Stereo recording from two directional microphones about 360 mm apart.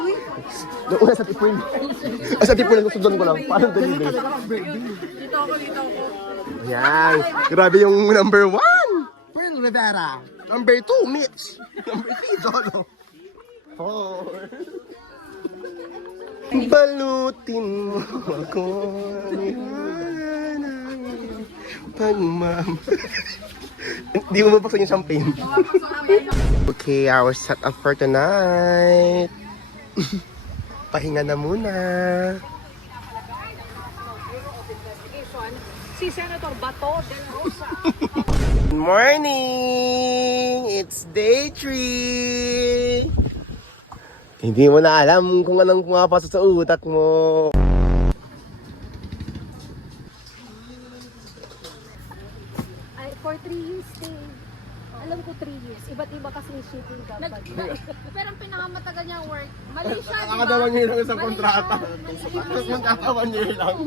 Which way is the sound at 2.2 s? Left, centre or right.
Centre.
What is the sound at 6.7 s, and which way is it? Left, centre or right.
Speech, centre.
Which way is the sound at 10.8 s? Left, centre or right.
Centre.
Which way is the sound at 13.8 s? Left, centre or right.
Right.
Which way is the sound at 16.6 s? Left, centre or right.
Centre.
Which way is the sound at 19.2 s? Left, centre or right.
Centre.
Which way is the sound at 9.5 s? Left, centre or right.
Centre.